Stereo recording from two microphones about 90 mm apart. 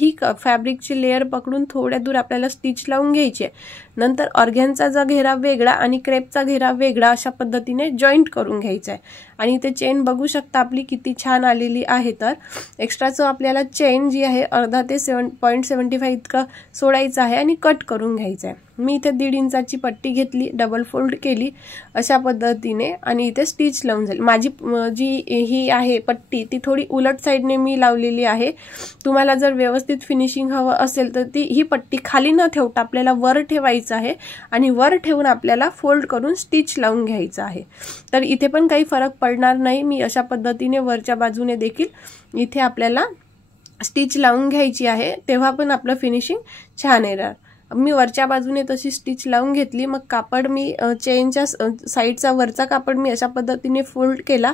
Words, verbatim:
ठीक आहे. फॅब्रिकची लेअर पकडून थोड्या दूर आपल्याला स्टिच लावून घ्यायची आहे. नंतर ऑर्गॅन्झाचा घेरा वेगळा आणि क्रेपचा घेरा वेगळा अशा पद्धतीने जॉईंट करून घ्यायचा आहे. आणि ते चेन बघू शकता आपली किती छान आलेली आहे. तर एक्स्ट्राचं आपल्याला चेन जी आहे अर्धा ते सेवन पॉईंट सेवन्टी फाईव्ह इतका सोडायचं आहे आणि कट करून घ्यायचं आहे. मी इथे दीड इंचाची पट्टी घेतली, डबल फोल्ड केली अशा पद्धतीने आणि इथे स्टिच लावून झाली. माझी जी ही आहे पट्टी ती थोडी उलट साईडने मी लावलेली आहे. तुम्हाला जर व्यवस्थित फिनिशिंग हवं असेल तर ती ही पट्टी खाली न ठेवता आपल्याला वर ठेवायचं आहे आणि वर ठेवून आपल्याला फोल्ड करून स्टिच लावून घ्यायचं आहे. तर इथे पण काही फरक पडणार नाही. मी अशा पद्धतीने वरच्या बाजूने देखील इथे आपल्याला स्टिच लावून घ्यायची आहे, तेव्हा पण आपलं फिनिशिंग छान येणार. मी वरच्या बाजूने तशी स्टिच लावून घेतली. मग कापड मी चेनच्या साईडचा वरचा कापड मी अशा पद्धतीने फोल्ड केला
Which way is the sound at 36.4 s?
30° left (ahead or behind).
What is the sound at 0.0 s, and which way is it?
A woman's voice, 25° left (ahead or behind).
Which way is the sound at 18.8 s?
20° left (ahead or behind).